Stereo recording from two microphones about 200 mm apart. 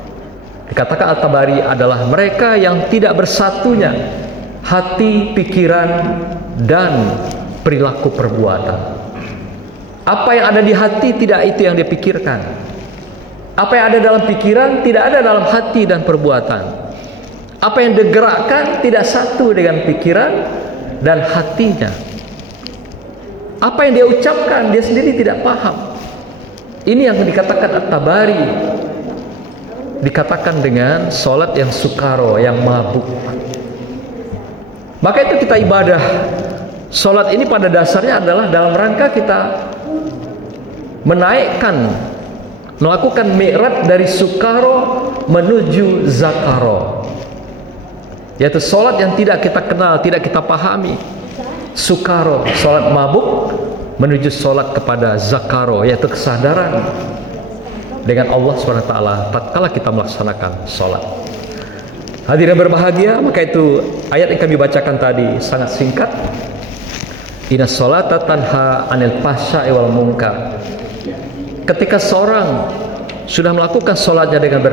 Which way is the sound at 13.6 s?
60° right (ahead or behind).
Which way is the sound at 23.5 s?
65° right (ahead or behind).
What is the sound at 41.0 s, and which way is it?
A man's voice, 60° right (ahead or behind).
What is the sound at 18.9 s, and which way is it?
A man's voice, 60° right (ahead or behind).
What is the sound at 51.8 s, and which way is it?
A man's voice, 65° right (ahead or behind).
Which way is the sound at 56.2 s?
60° right (ahead or behind).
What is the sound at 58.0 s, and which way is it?
A man's voice, 65° right (ahead or behind).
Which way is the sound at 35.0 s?
60° right (ahead or behind).